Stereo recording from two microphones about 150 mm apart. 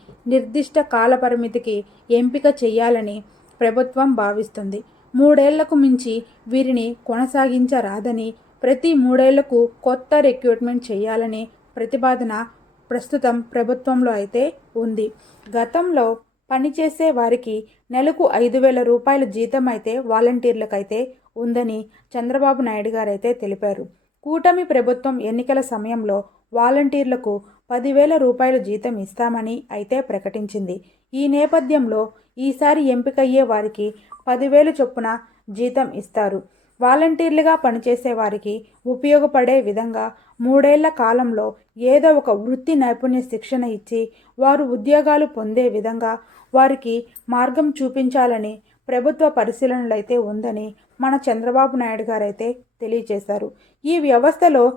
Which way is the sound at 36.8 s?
40° left (ahead or behind).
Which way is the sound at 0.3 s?
35° left (ahead or behind).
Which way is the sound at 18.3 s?
40° left (ahead or behind).